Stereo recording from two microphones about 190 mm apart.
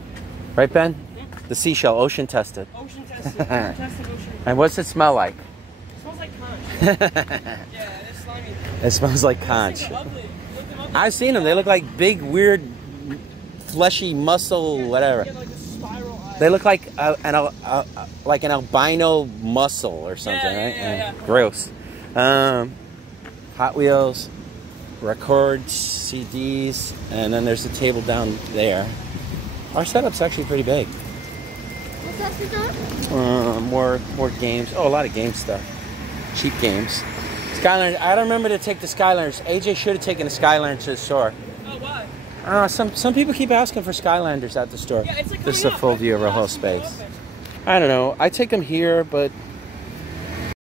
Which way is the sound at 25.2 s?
35° right (ahead or behind).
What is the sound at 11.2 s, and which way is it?
Speech, 15° right (ahead or behind).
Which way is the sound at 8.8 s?
25° right (ahead or behind).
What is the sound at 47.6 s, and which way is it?
Speech, 10° left (ahead or behind).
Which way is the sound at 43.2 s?
40° right (ahead or behind).